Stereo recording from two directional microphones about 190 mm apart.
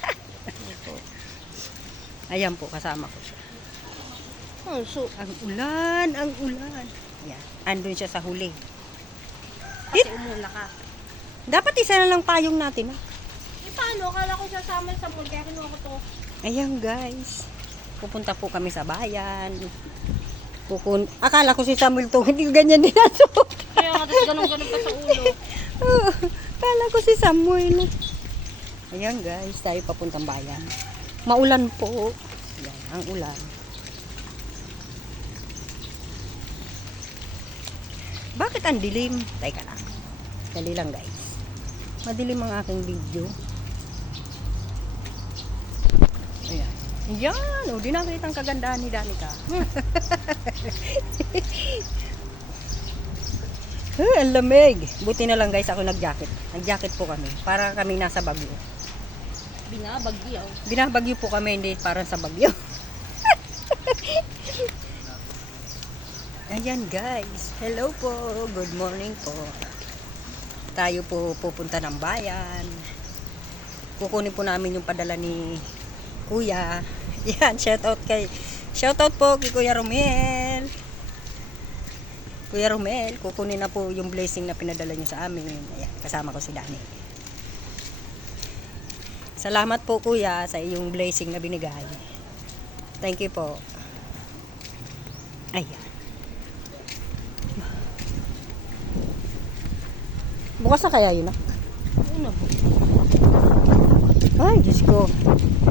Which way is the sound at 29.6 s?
30° right (ahead or behind).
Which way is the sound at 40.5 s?
Centre (ahead or behind).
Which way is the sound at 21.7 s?
Centre (ahead or behind).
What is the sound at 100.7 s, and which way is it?
Speech, 20° right (ahead or behind).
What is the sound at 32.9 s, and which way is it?
Speech, 15° right (ahead or behind).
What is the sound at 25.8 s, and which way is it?
Speech, 10° right (ahead or behind).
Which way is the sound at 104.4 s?
15° right (ahead or behind).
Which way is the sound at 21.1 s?
20° right (ahead or behind).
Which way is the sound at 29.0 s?
10° right (ahead or behind).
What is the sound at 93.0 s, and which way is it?
Speech, centre (ahead or behind).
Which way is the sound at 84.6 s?
Centre (ahead or behind).